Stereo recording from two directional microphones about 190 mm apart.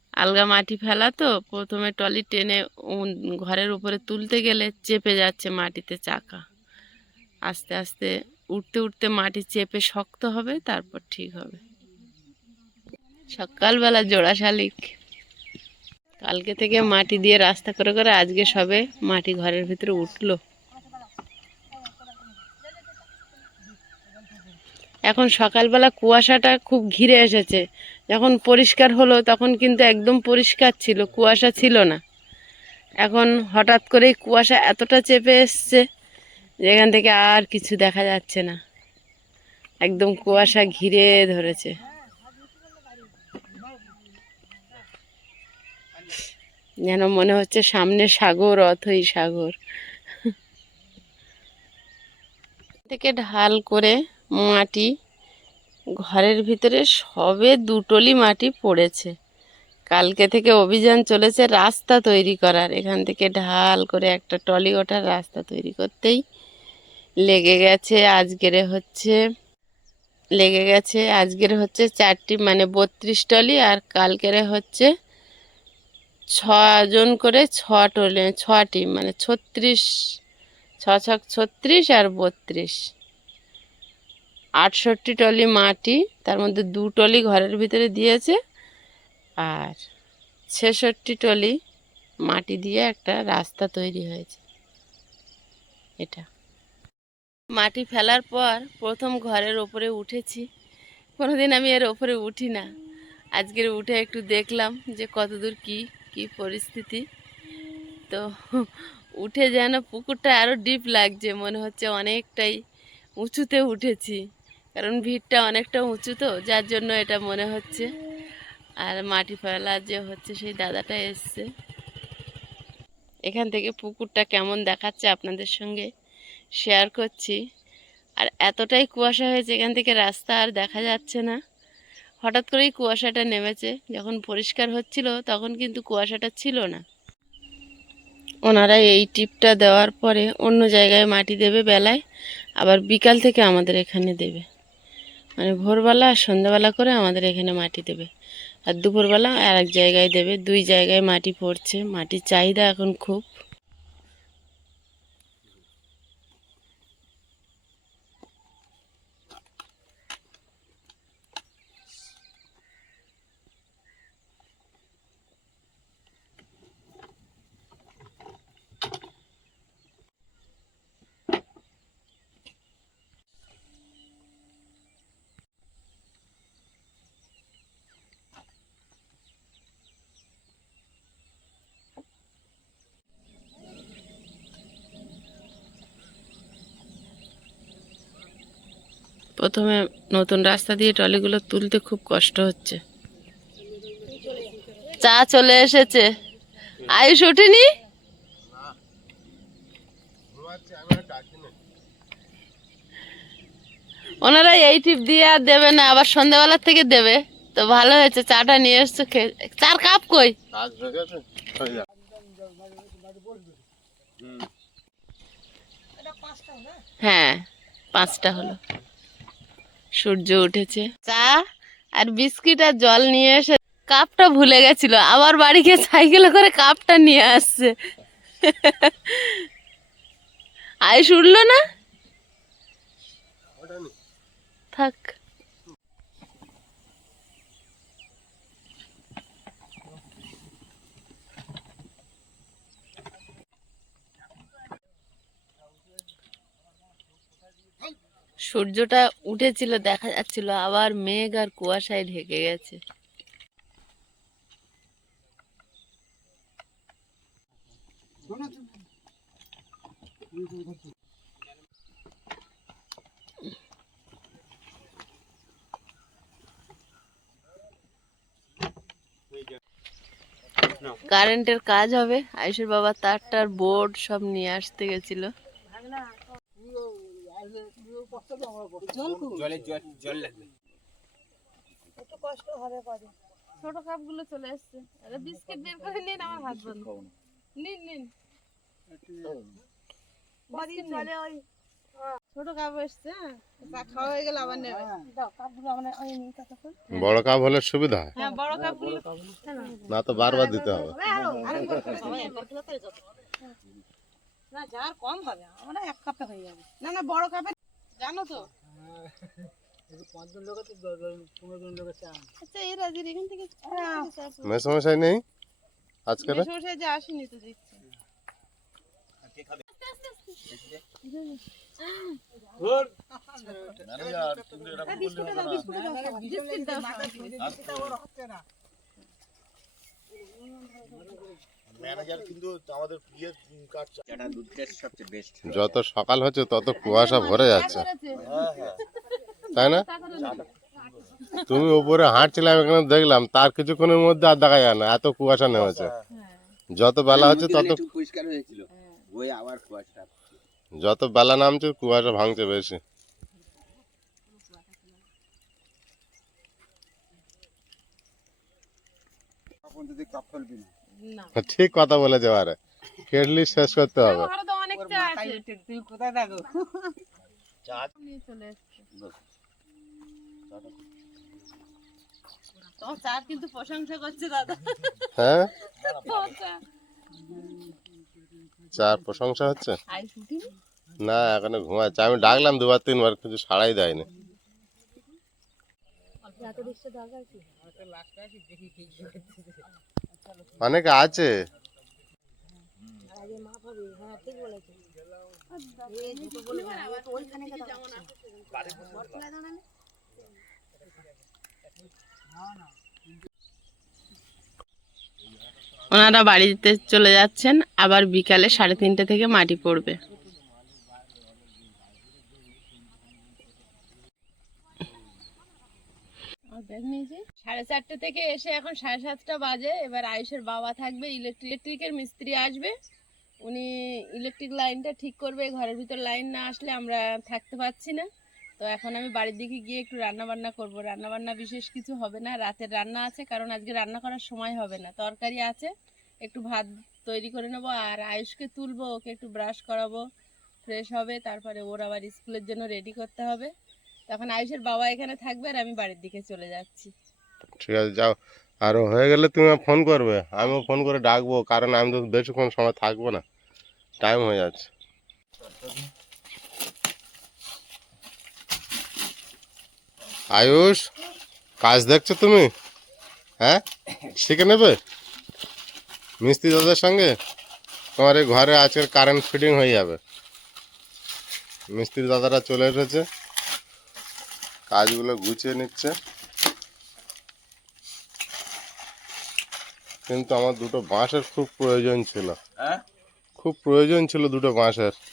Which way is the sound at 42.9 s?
30° left (ahead or behind).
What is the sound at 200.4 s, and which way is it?
Chop, 15° left (ahead or behind).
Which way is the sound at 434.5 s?
35° left (ahead or behind).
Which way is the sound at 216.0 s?
65° left (ahead or behind).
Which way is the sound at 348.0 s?
45° right (ahead or behind).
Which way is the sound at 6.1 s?
Centre (ahead or behind).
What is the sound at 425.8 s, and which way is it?
Speech, 35° left (ahead or behind).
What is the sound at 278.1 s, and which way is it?
Speech, 15° left (ahead or behind).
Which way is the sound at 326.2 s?
20° right (ahead or behind).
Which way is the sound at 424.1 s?
30° left (ahead or behind).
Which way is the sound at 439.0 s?
35° left (ahead or behind).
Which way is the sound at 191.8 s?
10° right (ahead or behind).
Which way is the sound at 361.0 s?
10° left (ahead or behind).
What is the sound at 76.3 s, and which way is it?
A woman's voice, 5° right (ahead or behind).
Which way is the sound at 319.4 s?
60° right (ahead or behind).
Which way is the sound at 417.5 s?
35° left (ahead or behind).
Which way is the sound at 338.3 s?
15° right (ahead or behind).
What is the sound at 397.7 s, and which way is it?
Speech, 65° left (ahead or behind).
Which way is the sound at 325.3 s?
45° right (ahead or behind).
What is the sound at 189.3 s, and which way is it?
A woman's voice, 5° left (ahead or behind).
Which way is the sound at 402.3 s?
20° left (ahead or behind).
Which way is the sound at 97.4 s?
Centre (ahead or behind).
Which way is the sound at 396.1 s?
5° right (ahead or behind).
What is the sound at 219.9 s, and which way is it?
Speech, 5° left (ahead or behind).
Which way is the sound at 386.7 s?
25° right (ahead or behind).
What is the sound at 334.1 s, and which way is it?
Speech, 35° right (ahead or behind).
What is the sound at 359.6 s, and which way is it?
Snake, 10° right (ahead or behind).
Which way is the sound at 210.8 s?
25° left (ahead or behind).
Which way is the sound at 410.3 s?
60° left (ahead or behind).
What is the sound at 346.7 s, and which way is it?
Speech, 10° left (ahead or behind).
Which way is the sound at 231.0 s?
Centre (ahead or behind).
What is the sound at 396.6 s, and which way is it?
Speech, 65° left (ahead or behind).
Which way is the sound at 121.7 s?
30° left (ahead or behind).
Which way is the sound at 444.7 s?
35° left (ahead or behind).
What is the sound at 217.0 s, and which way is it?
Speech, 5° left (ahead or behind).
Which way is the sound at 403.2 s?
20° left (ahead or behind).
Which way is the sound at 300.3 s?
15° left (ahead or behind).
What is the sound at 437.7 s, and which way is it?
Speech, 35° left (ahead or behind).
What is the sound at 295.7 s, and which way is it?
A man's voice, 5° left (ahead or behind).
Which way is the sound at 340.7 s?
45° right (ahead or behind).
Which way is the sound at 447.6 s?
Centre (ahead or behind).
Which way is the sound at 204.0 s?
5° left (ahead or behind).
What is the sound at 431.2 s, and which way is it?
Speech, 35° left (ahead or behind).